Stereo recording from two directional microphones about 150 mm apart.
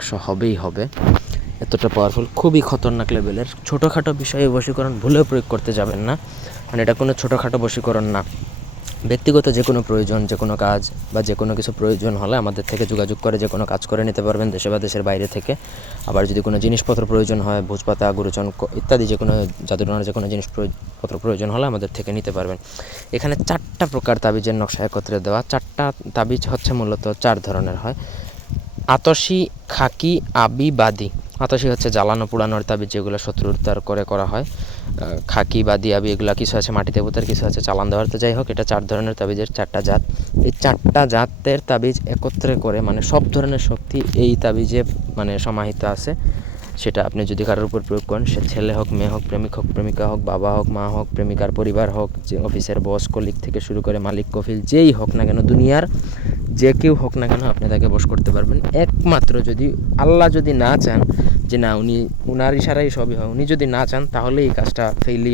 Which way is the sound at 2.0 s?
30° right (ahead or behind).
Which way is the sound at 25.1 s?
10° left (ahead or behind).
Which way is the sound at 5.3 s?
5° left (ahead or behind).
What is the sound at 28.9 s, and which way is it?
Speech, centre (ahead or behind).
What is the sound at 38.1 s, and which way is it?
Speech, 20° left (ahead or behind).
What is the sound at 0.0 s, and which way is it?
Speech, 10° left (ahead or behind).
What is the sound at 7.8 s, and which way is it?
Speech, 15° left (ahead or behind).